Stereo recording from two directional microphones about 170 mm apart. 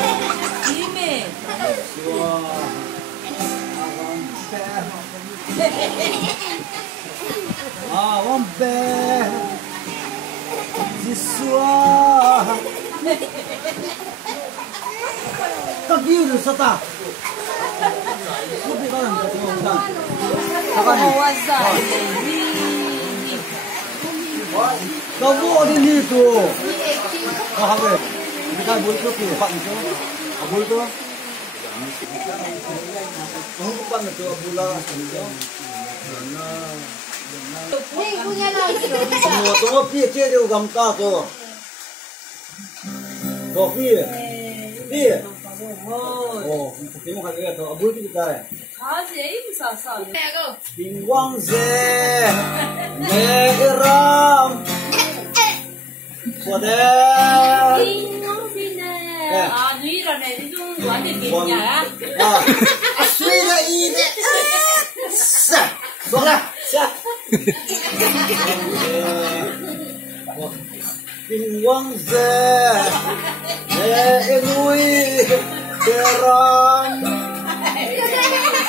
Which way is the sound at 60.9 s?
15° right (ahead or behind).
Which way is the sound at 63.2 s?
Centre (ahead or behind).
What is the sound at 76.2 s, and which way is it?
Speech, centre (ahead or behind).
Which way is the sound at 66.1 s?
Centre (ahead or behind).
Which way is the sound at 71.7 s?
5° right (ahead or behind).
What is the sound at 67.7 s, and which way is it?
Speech, 35° right (ahead or behind).